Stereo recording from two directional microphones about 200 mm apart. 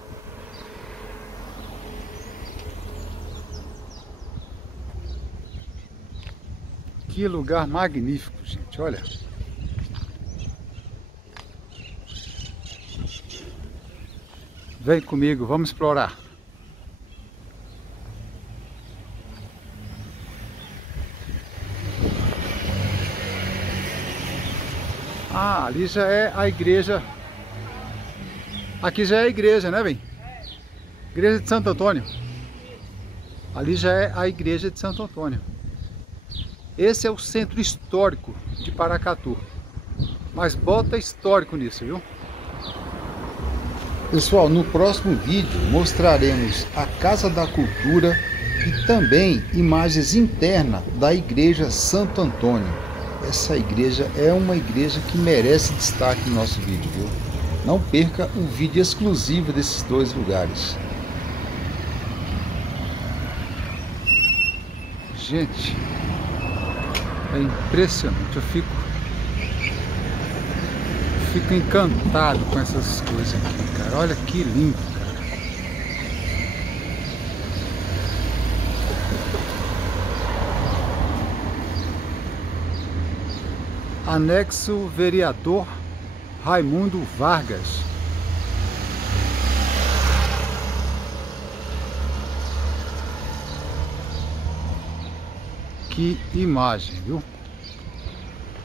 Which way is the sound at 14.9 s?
5° left (ahead or behind).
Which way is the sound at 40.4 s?
5° left (ahead or behind).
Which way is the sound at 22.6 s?
45° right (ahead or behind).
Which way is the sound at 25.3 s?
10° left (ahead or behind).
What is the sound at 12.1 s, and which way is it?
Bird, 30° right (ahead or behind).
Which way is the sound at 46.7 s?
5° left (ahead or behind).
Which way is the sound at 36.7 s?
5° left (ahead or behind).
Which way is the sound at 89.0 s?
45° right (ahead or behind).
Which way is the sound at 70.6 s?
45° left (ahead or behind).